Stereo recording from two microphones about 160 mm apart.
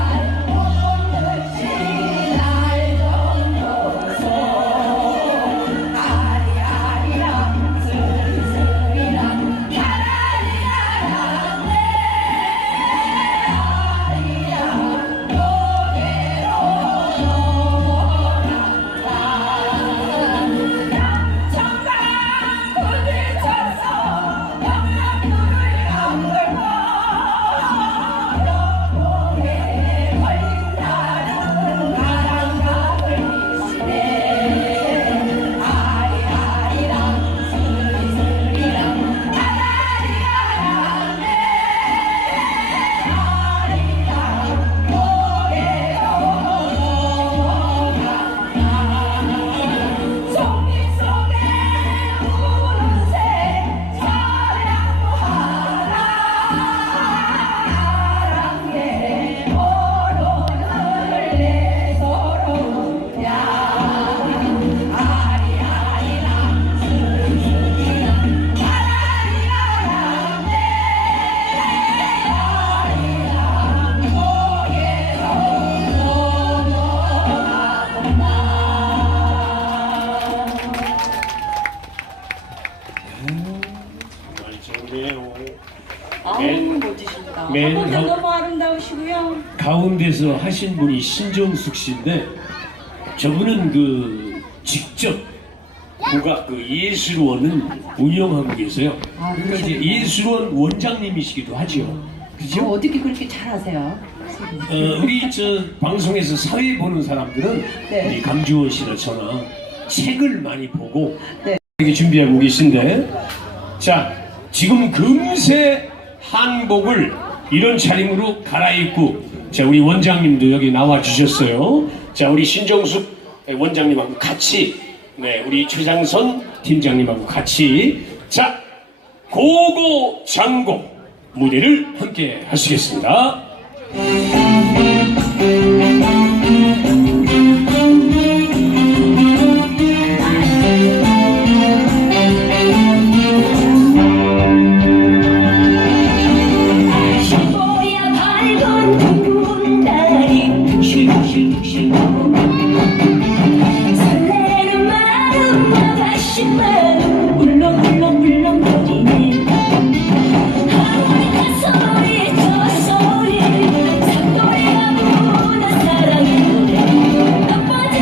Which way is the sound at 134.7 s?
40° right (ahead or behind).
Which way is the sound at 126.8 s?
35° right (ahead or behind).